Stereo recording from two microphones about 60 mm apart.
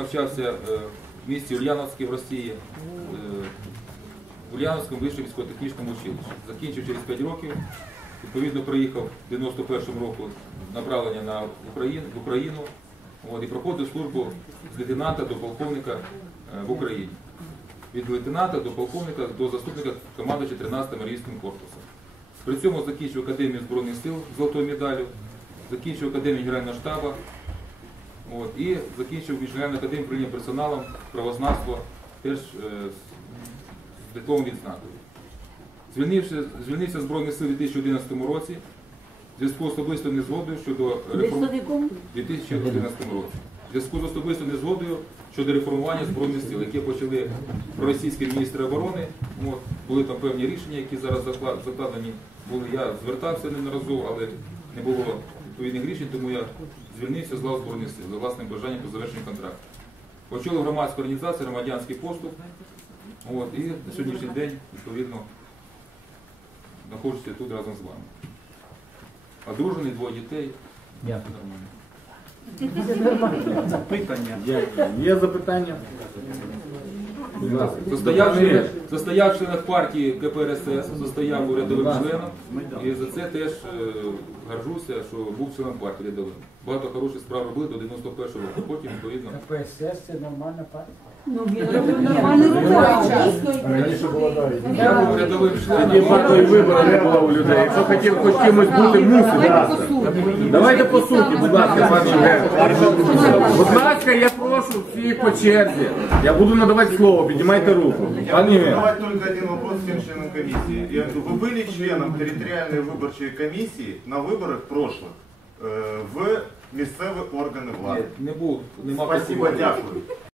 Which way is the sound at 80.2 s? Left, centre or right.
Centre.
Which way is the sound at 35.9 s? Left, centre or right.
Centre.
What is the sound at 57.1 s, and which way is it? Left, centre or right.
A man's voice, centre.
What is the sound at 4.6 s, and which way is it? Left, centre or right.
A man's voice, centre.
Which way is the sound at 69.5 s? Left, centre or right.
Centre.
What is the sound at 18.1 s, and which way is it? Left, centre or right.
A man's voice, centre.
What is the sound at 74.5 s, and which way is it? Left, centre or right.
A man's voice, left.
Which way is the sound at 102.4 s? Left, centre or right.
Centre.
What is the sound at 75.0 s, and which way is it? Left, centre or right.
Speech, left.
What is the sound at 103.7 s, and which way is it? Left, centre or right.
A man's voice, left.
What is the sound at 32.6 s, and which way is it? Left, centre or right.
Speech, centre.